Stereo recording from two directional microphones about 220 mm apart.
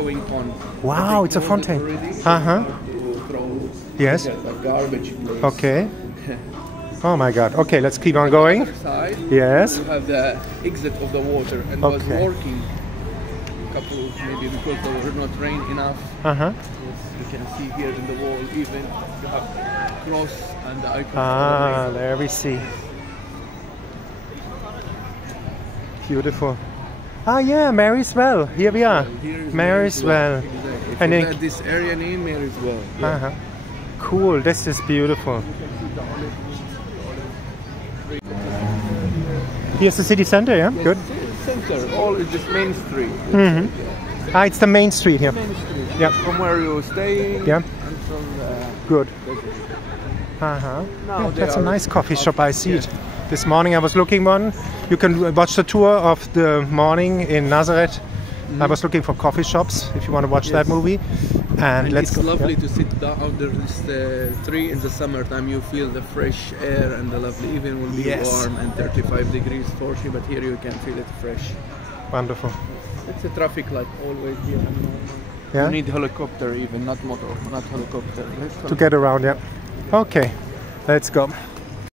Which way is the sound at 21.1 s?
10° left (ahead or behind).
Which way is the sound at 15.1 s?
55° right (ahead or behind).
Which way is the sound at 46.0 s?
5° left (ahead or behind).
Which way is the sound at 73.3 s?
40° left (ahead or behind).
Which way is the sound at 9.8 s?
50° right (ahead or behind).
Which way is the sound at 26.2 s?
15° left (ahead or behind).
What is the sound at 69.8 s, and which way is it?
Speech, 55° left (ahead or behind).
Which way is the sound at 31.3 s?
50° right (ahead or behind).